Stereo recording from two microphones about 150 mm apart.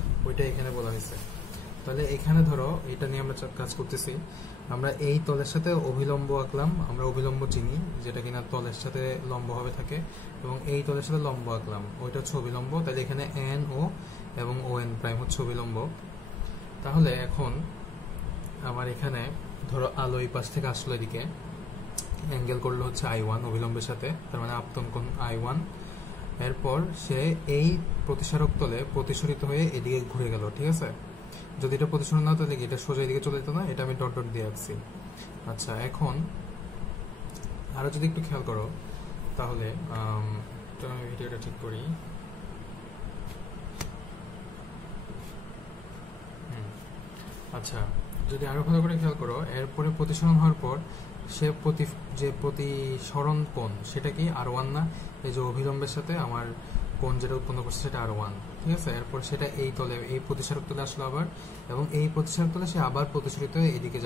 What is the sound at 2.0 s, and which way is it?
Speech, 20° left (ahead or behind).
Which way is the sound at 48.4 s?
5° left (ahead or behind).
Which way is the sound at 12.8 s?
20° left (ahead or behind).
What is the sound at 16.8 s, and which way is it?
Speech, 20° left (ahead or behind).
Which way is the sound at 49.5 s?
20° left (ahead or behind).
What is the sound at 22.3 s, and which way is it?
Speech, 20° left (ahead or behind).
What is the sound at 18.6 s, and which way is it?
Speech, 15° left (ahead or behind).